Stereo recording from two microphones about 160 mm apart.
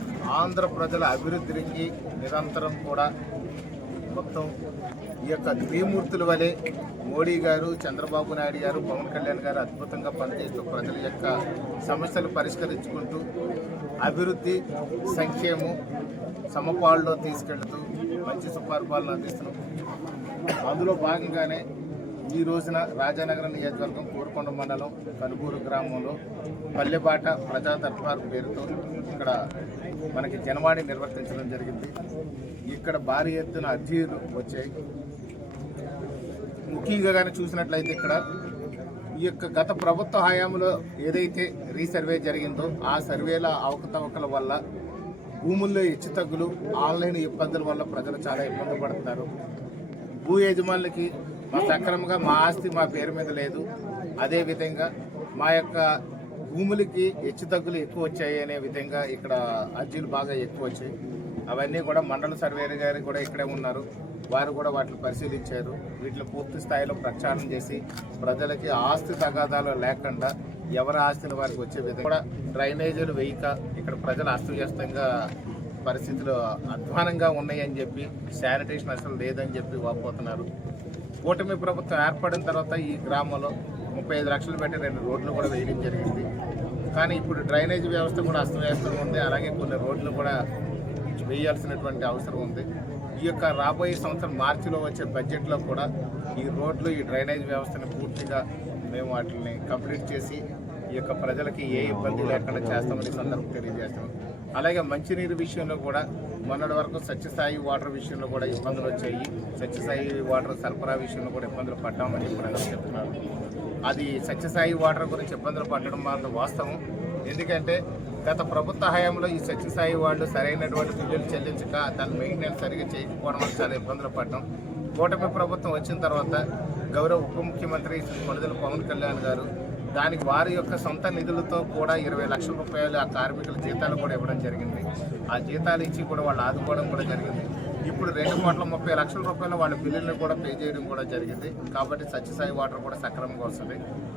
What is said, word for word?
ఆంధ్ర ప్రజల అభివృద్ధికి నిరంతరం కూడా మొత్తం ఈ యొక్క త్రిమూర్తుల వలె మోడీ గారు, చంద్రబాబు నాయుడు గారు, పవన్ కళ్యాణ్ గారు అద్భుతంగా పనిచేస్తూ ప్రజల యొక్క సమస్యలు పరిష్కరించుకుంటూ అభివృద్ధి, సంక్షేమం సమపాళ్ళలో తీసుకెళ్తూ మంచి సుపరిపాలన అందిస్తున్నాం. అందులో భాగంగానే ఈ రోజున రాజానగరం నియోజకవర్గం కోరుకొండ మండలం కనుగూరు గ్రామంలో పల్లెబాట ప్రజా దర్బార్ పేరుతో ఇక్కడ మనకి జనవాణి నిర్వర్తించడం జరిగింది. ఇక్కడ భారీ ఎత్తున అర్జీలు వచ్చాయి. ముఖ్యంగా కానీ చూసినట్లయితే ఇక్కడ ఈ యొక్క గత ప్రభుత్వ హయాంలో ఏదైతే రీసర్వే జరిగిందో ఆ సర్వేల అవకతవకల వల్ల భూముల్లో హెచ్చుతగ్గులు, ఆన్లైన్ ఇబ్బందుల వల్ల ప్రజలు చాలా ఇబ్బంది పడుతున్నారు. భూ యజమానులకి మా సక్రమంగా మా ఆస్తి మా పేరు మీద లేదు, అదేవిధంగా మా యొక్క భూములకి హెచ్చుతగ్గులు ఎక్కువ వచ్చాయి అనే విధంగా ఇక్కడ అర్జీలు బాగా ఎక్కువ వచ్చాయి. అవన్నీ కూడా మండల సర్వేయర్ గారు కూడా ఇక్కడే ఉన్నారు, వారు కూడా వాటిని పరిశీలించారు. వీటిని పూర్తి స్థాయిలో ప్రచారం చేసి ప్రజలకి ఆస్తి తగాదాలు లేకుండా ఎవరి ఆస్తులు వారికి వచ్చే విధంగా కూడా డ్రైనేజీలు వేయక ఇక్కడ ప్రజలు అస్తవ్యస్తంగా పరిస్థితులు అధ్వానంగా ఉన్నాయని చెప్పి, శానిటేషన్ అసలు లేదని చెప్పి వాపోతున్నారు. కూటమి ప్రభుత్వం ఏర్పడిన తర్వాత ఈ గ్రామంలో ముప్పై ఐదు లక్షలు పెట్టి రెండు రోడ్లు కూడా వేయడం జరిగింది. కానీ ఇప్పుడు డ్రైనేజ్ వ్యవస్థ కూడా అస్తవ్యస్తంగా ఉంది. అలాగే కొన్ని రోడ్లు కూడా వేయాల్సినటువంటి అవసరం ఉంది. ఈ యొక్క రాబోయే సంవత్సరం మార్చిలో వచ్చే బడ్జెట్లో కూడా ఈ రోడ్లు, ఈ డ్రైనేజ్ వ్యవస్థను పూర్తిగా మేము వాటిని కంప్లీట్ చేసి ఈ యొక్క ప్రజలకి ఏ ఇబ్బంది లేకుండా చేస్తామని సందర్భం తెలియజేస్తాం. అలాగే మంచినీరు విషయంలో కూడా మొన్నటి వరకు సత్యసాయి వాటర్ విషయంలో కూడా ఇబ్బందులు వచ్చాయి. సత్యసాయి వాటర్ సరఫరా విషయంలో కూడా ఇబ్బందులు పడ్డామని ప్రజలు చెప్తున్నారు. అది సత్యసాయి వాటర్ గురించి ఇబ్బందులు పడడం మాత్రం వాస్తవం. ఎందుకంటే గత ప్రభుత్వ హయాంలో ఈ సత్యసాయి వాళ్ళు సరైనటువంటి బిల్లులు చెల్లించక దాని మెయింటెనెన్స్ సరిగ్గా చేయకపోవడం వల్ల చాలా ఇబ్బందులు పడ్డాం. కూటమి ప్రభుత్వం వచ్చిన తర్వాత గౌరవ ఉప ముఖ్యమంత్రి శ్రీ కొణిదెల పవన్ కళ్యాణ్ గారు దానికి వారి యొక్క సొంత నిధులతో కూడా ఇరవై లక్షల రూపాయలు ఆ కార్మికుల జీతాలు కూడా ఇవ్వడం జరిగింది. ఆ జీతాలు ఇచ్చి కూడా వాళ్ళు ఆదుకోవడం కూడా జరిగింది. ఇప్పుడు రెండు కోట్ల ముప్పై లక్షల రూపాయలు వాళ్ళ బిల్లులను కూడా పే చేయడం కూడా జరిగింది. కాబట్టి సత్యసాయి వాటర్ కూడా సక్రమంగా వస్తుంది.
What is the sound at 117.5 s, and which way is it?
Speech, 10° left (ahead or behind).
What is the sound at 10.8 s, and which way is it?
Speech, 20° left (ahead or behind).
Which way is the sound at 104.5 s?
5° left (ahead or behind).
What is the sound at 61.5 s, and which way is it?
A man's voice, 15° left (ahead or behind).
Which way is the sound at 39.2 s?
20° left (ahead or behind).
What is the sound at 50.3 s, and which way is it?
A man's voice, 15° left (ahead or behind).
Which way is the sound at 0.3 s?
15° left (ahead or behind).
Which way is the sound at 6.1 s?
15° left (ahead or behind).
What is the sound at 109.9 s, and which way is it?
Speech, 5° left (ahead or behind).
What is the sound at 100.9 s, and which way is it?
Speech, 5° left (ahead or behind).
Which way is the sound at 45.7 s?
15° left (ahead or behind).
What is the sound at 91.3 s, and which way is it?
Speech, centre (ahead or behind).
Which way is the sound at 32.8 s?
15° left (ahead or behind).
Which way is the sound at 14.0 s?
20° left (ahead or behind).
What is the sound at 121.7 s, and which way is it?
Speech, 5° left (ahead or behind).